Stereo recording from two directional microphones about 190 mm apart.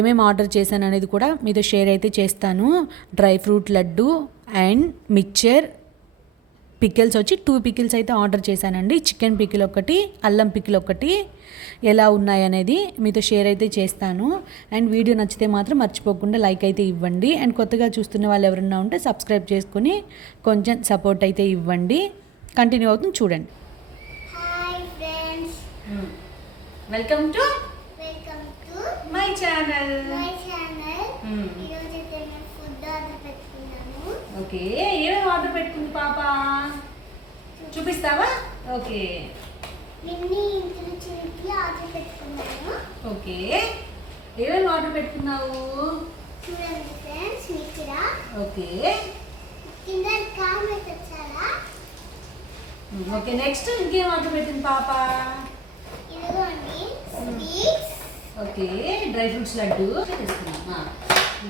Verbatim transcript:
ఏమేమి ఆర్డర్ చేశాను అనేది కూడా మీతో షేర్ అయితే చేస్తాను. Dry fruit laddu and mixture, pickles వచ్చి టూ పికిల్స్ అయితే ఆర్డర్ చేశానండి. చికెన్ పికిల్ ఒకటి, అల్లం పికిల్ ఒకటి. ఎలా ఉన్నాయనేది మీతో షేర్ అయితే చేస్తాను. అండ్ వీడియో నచ్చితే మాత్రం మర్చిపోకుండా లైక్ అయితే ఇవ్వండి. అండ్ కొత్తగా చూస్తున్న వాళ్ళు ఎవరన్నా ఉంటే సబ్స్క్రైబ్ చేసుకుని కొంచెం సపోర్ట్ అయితే ఇవ్వండి. కంటిన్యూ అవుతుంది చూడండి. Hi friends, welcome to welcome to my channel my channel ఈ రోజు నేను ఫుడ్ ఆర్డర్ పెట్టుకున్నాను. ఓకే, ఏమేం ఆర్డర్ పెట్టుకుంది పాప చూపిస్తావా? ఓకే, మినీ ఇంట్లో చిన్నకి ఆర్డర్ పెట్టుకున్నాను. ఓకే, ఏమేం ఆర్డర్ పెట్టుకున్నావు చూడండి ఫ్రెండ్స్ ఇక్కడ. ఓకే, కిండర్ కామెంట్ వచ్చారా? ఓకే, నెక్స్ట్ ఇంకేం ఆర్డర్ పెట్టింది పాప? ఇదిగోండి sweets. Okay, dry fruits laddu తీసుకున్నాం.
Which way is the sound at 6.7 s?
60° right (ahead or behind).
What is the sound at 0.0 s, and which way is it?
A woman's voice, 55° right (ahead or behind).